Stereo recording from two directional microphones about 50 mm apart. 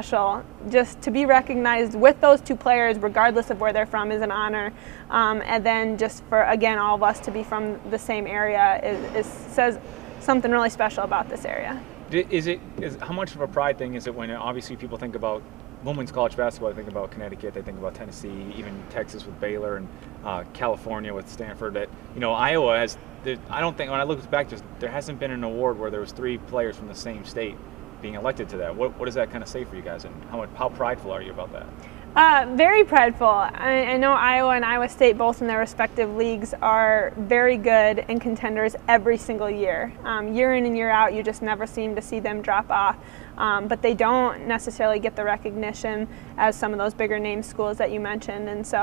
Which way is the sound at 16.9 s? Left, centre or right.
Centre.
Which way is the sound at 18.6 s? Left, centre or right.
Centre.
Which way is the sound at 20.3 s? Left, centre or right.
Right.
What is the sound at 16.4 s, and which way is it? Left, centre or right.
Speech, centre.